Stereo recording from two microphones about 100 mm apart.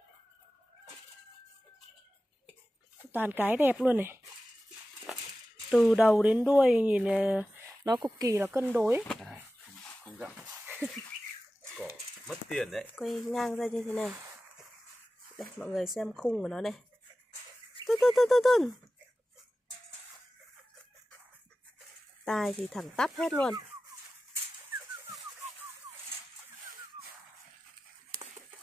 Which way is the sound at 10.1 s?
10° right (ahead or behind).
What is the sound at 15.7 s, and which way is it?
Speech, centre (ahead or behind).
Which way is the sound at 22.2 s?
5° left (ahead or behind).